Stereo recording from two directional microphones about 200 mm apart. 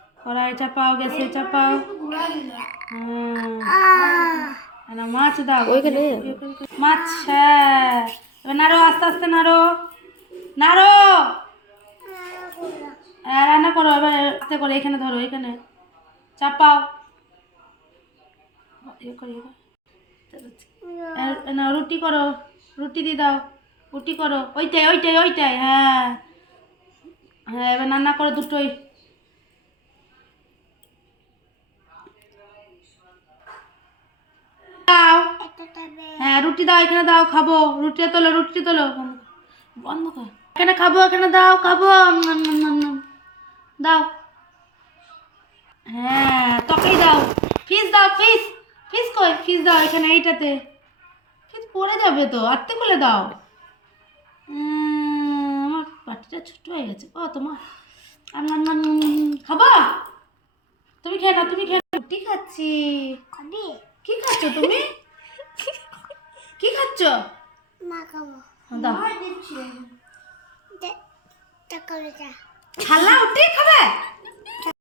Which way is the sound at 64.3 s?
15° left (ahead or behind).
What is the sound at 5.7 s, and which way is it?
A woman's voice, 40° left (ahead or behind).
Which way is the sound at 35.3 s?
15° left (ahead or behind).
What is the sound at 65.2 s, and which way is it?
Music, 20° left (ahead or behind).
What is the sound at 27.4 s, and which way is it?
Speech, 25° left (ahead or behind).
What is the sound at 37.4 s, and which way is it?
Speech, 25° left (ahead or behind).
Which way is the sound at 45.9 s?
15° left (ahead or behind).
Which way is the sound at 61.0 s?
30° left (ahead or behind).